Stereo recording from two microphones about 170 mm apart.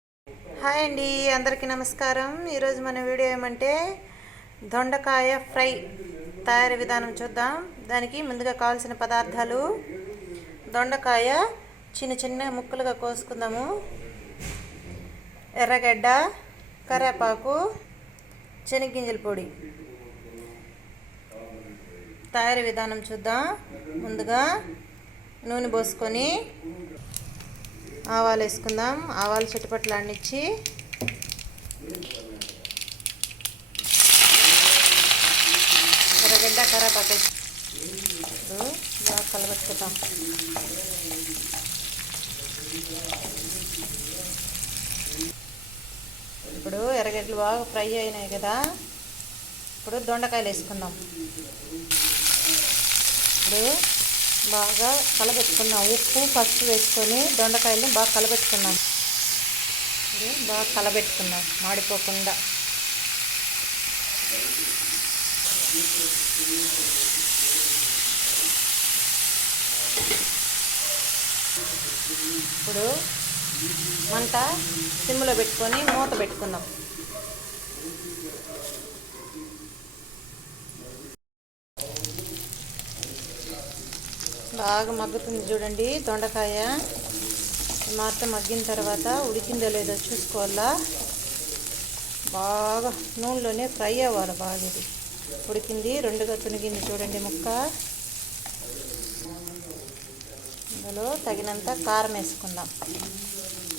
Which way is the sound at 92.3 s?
Centre (ahead or behind).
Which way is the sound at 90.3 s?
5° right (ahead or behind).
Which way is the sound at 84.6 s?
5° right (ahead or behind).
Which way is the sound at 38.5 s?
5° right (ahead or behind).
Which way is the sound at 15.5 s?
10° left (ahead or behind).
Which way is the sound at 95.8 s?
5° right (ahead or behind).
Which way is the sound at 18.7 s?
10° left (ahead or behind).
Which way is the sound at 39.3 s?
5° left (ahead or behind).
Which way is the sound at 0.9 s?
15° left (ahead or behind).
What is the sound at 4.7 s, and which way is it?
A woman's voice, 5° left (ahead or behind).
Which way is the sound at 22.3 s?
10° left (ahead or behind).